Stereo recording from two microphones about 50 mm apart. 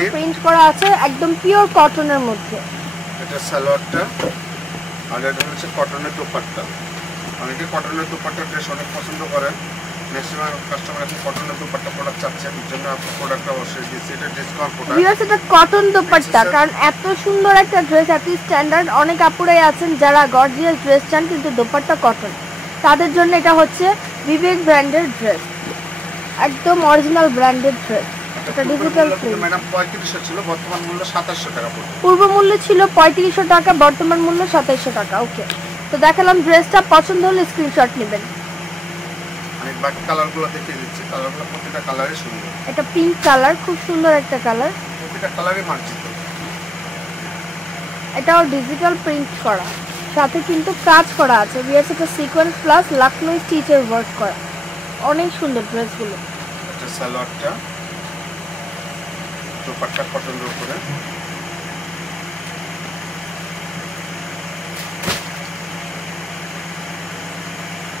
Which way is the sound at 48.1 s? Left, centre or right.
Right.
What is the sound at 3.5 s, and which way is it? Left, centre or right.
Speech, centre.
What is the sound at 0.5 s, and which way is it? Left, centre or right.
Speech, centre.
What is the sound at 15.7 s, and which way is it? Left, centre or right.
Speech, centre.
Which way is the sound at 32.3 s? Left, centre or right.
Centre.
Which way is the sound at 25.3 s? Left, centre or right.
Centre.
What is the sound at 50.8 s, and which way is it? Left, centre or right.
Speech, right.